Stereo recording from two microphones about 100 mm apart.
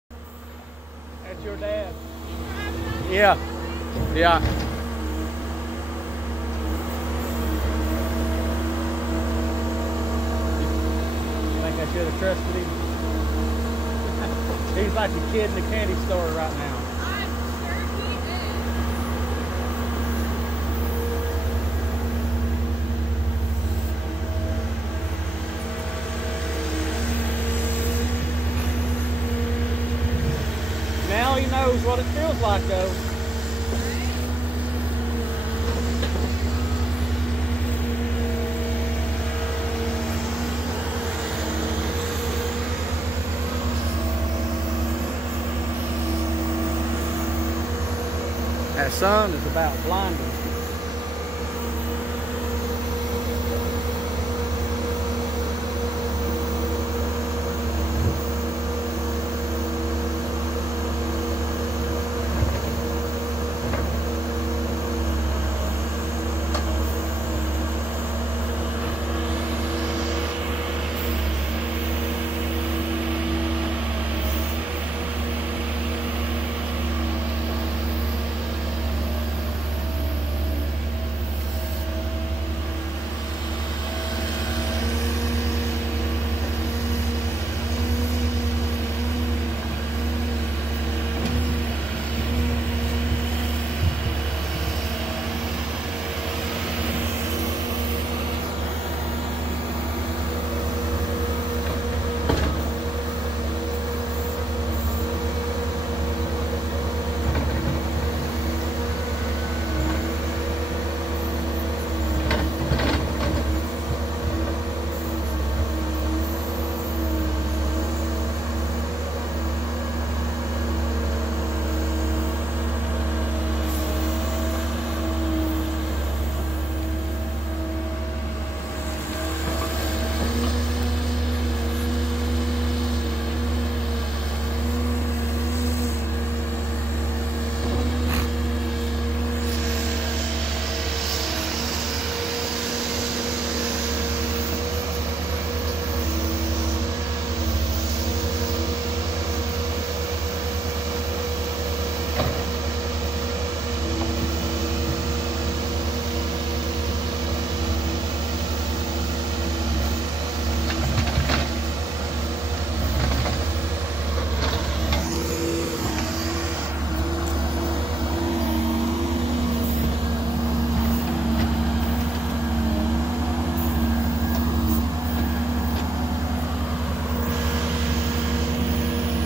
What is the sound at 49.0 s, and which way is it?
Speech, 25° right (ahead or behind).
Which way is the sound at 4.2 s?
10° left (ahead or behind).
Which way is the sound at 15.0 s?
15° left (ahead or behind).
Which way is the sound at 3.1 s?
20° left (ahead or behind).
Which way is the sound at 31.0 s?
Centre (ahead or behind).